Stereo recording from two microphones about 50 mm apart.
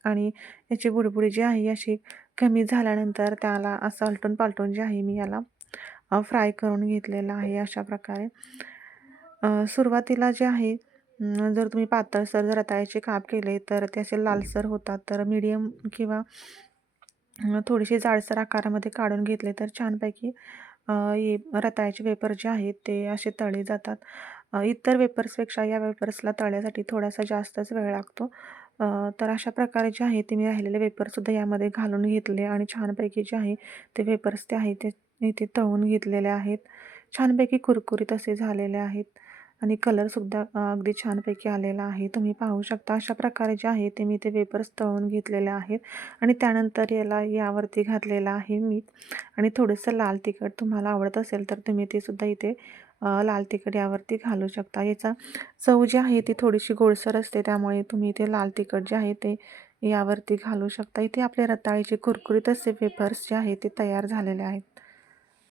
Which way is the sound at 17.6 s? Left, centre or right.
Right.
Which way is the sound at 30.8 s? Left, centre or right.
Right.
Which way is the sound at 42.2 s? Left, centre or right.
Right.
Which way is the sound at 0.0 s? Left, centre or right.
Right.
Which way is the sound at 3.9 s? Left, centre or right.
Right.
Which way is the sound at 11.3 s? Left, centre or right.
Right.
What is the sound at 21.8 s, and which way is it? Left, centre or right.
Speech, right.